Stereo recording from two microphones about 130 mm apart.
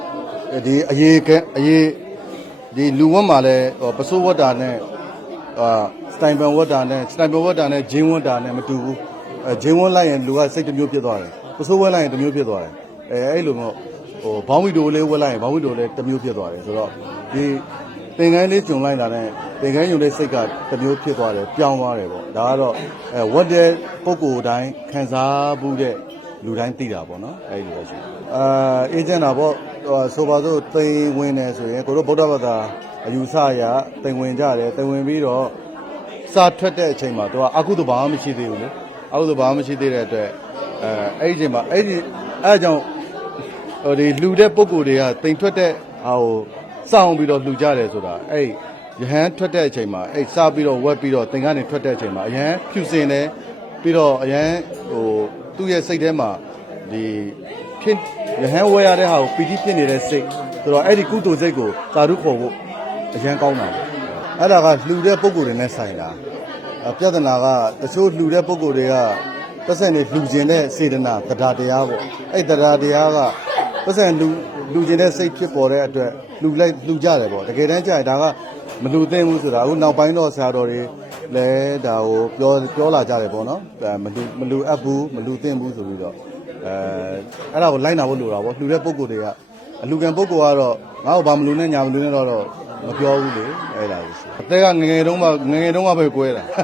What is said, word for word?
ဒီအရေးကအရေးဒီလူဝတ်မှာလည်းပစိုးဝတ်တာနဲ့အာစတိုင်ပန်ဝတ်တာနဲ့စတိုင်ပန်ဝတ်တာနဲ့ဂျင်းဝတ်တာနဲ့မတူဘူးအဲဂျင်းဝတ်လိုက်ရင်လူကစိတ်တစ်မျိုးဖြစ်သွားတယ်ပစိုးဝတ်လိုက်ရင်တစ်မျိုးဖြစ်သွားတယ်အဲအဲ့လိုမျိုးဟိုဘောင်းဝီတိုလေးဝတ်လိုက်ရင်ဘောင်းဝီတိုလေးတစ်မျိုးဖြစ်သွားတယ်ဆိုတော့ဒီသင်္ကန်းလေးဂျုံလိုက်တာနဲ့သင်္ကန်းယူလေးစိတ်ကတစ်မျိုးဖြစ်သွားတယ်ပြောင်းသွားတယ်ပေါ့ဒါကတော့အဲဝတ်တဲ့ပုံကိုယ်တိုင်းခံစားမှုတဲ့လူတိုင်းသိတာပေါ့နော်အဲ့ဒီလိုရှိအာအေဂျင့်တာပေါ့ဆိုပါစို့သိမ်ဝင်တယ်ဆိုရင်ကိုတို့ဗုဒ္ဓဘာသာအယူဆအရသိမ်ဝင်ကြတယ်သိမ်ဝင်ပြီးတော့စာထွက်တဲ့အချိန်မှာတော့အကုသိုလ်ဘာမှမရှိသေးဘူးလေအကုသိုလ်ဘာမှမရှိသေးတဲ့အတွက်အဲအဲ့ဒီအချိန်မှာအဲ့ဒီအဲ့ကြောင့်ဟိုဒီလှူတဲ့ပုံကိုယ်တွေကသိမ်ထွက်တဲ့ဟာကိုစောင့်ပြီးတော့လှူကြတယ်ဆိုတာအဲ့ရဟန်းထွက်တဲ့အချိန်မှာအဲ့စားပြီးတော့ဝက်ပြီးတော့သင်္ကန်းတွေထွက်တဲ့အချိန်မှာအရန်ဖြူစင်တယ်ပြီးတော့အရန်ဟိုသူ့ရဲ့စိတ်ထဲမှာဒီဖြစ်ရဟန်းဝဲရတဲ့ဟာကိုပီတိဖြစ်နေတဲ့စိတ်ဆိုတော့အဲ့ဒီကုသိုလ်စိတ်ကိုသာဓုခေါ်ဖို့အရန်ကောင်းတာအဲ့ဒါကလှူတဲ့ပုံကိုယ်တွေနဲ့ဆိုင်တာပြဿနာကတချို့လှူတဲ့ပုံကိုယ်တွေကပတ်စံနေလှူခြင်းတဲ့စေတနာတရားတရားပေါ့အဲ့တရားတရားကပတ်စံလှူလှူခြင်းတဲ့စိတ်ဖြစ်ပေါ်တဲ့အတွက်လှူလိုက်လှူကြတယ်ပေါ့တကယ်တမ်းကျရင်ဒါကမလှူသင့်ဘူးဆိုတာအခုနောက်ပိုင်းတော့ဆရာတော်တွေလည်းဒါကိုပြောပြောလာကြတယ်ပေါ့နော်မလှူမလှူအပ်ဘူးမလှူသင့်ဘူးဆိုပြီးတော့အဲအဲ့ဒါကိုလိုက်နာဖို့လိုတာပေါ့လှူတဲ့ပုံကိုယ်တွေကအလှူခံပုံကိုယ်ကတော့ငါ့ကိုဘာမလှူနဲ့ညာမလှူနဲ့တော့မပြောဘူးလေအဲ့ဒါကြီးအသက်ကငငယ်တုန်းကငငယ်တုန်းကပဲကွဲတာ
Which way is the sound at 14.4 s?
5° right (ahead or behind).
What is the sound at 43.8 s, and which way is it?
A man's voice, 15° right (ahead or behind).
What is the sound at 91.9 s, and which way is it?
Speech, 30° right (ahead or behind).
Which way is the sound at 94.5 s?
10° right (ahead or behind).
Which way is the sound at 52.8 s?
Centre (ahead or behind).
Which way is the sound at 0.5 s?
25° right (ahead or behind).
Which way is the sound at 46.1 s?
20° right (ahead or behind).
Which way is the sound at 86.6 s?
15° right (ahead or behind).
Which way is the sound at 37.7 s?
Centre (ahead or behind).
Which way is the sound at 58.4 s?
15° right (ahead or behind).